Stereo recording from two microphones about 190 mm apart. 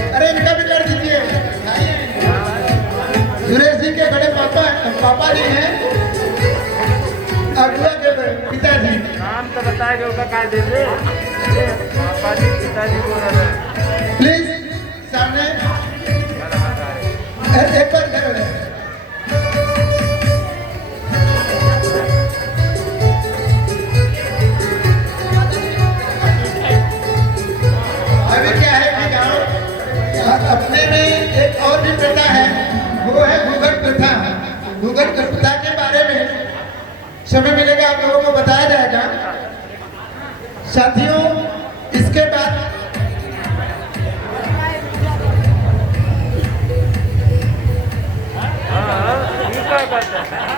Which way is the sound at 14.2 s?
55° right (ahead or behind).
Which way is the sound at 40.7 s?
55° right (ahead or behind).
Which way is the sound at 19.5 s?
55° right (ahead or behind).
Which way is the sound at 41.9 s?
55° right (ahead or behind).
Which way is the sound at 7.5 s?
55° right (ahead or behind).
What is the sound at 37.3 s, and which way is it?
Speech, 55° right (ahead or behind).